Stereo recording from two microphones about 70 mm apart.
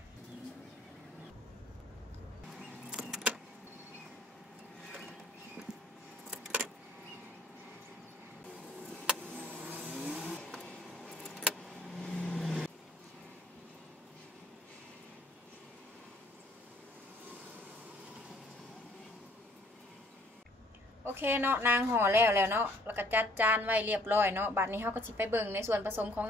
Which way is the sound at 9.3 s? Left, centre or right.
Centre.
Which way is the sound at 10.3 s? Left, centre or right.
Centre.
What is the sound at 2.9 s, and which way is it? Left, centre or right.
Vehicle, centre.